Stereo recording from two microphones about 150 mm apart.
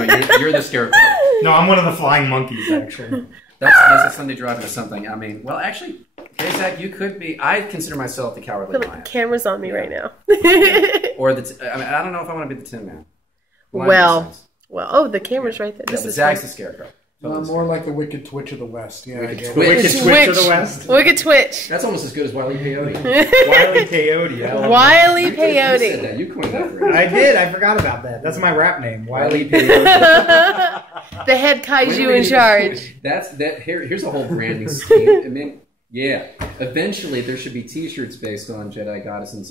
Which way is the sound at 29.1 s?
75° right (ahead or behind).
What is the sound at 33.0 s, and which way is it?
Speech, 80° right.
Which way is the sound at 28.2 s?
60° right (ahead or behind).